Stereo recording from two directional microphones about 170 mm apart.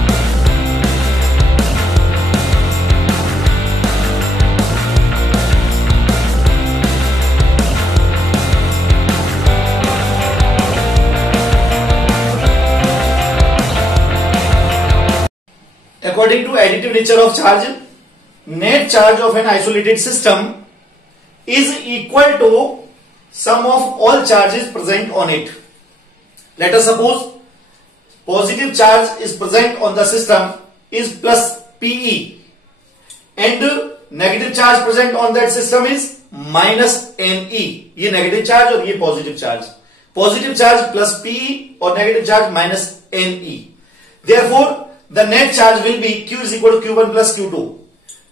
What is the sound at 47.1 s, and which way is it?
Speech, 15° left (ahead or behind).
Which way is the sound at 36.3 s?
15° left (ahead or behind).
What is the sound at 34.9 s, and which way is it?
Speech, 15° left (ahead or behind).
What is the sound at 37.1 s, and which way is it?
Speech, 15° left (ahead or behind).